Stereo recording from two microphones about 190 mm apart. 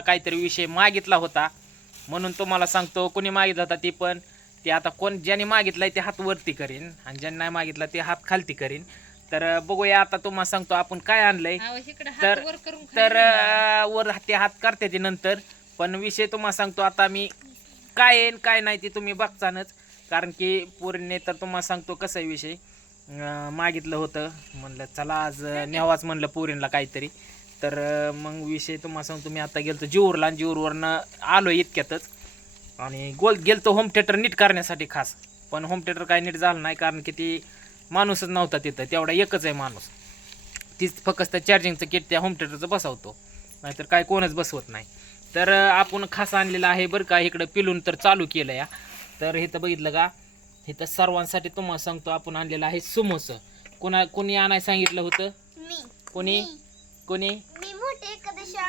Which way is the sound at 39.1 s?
10° left (ahead or behind).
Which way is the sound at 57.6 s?
5° right (ahead or behind).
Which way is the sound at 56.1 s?
15° right (ahead or behind).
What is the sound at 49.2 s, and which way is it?
Speech, 15° right (ahead or behind).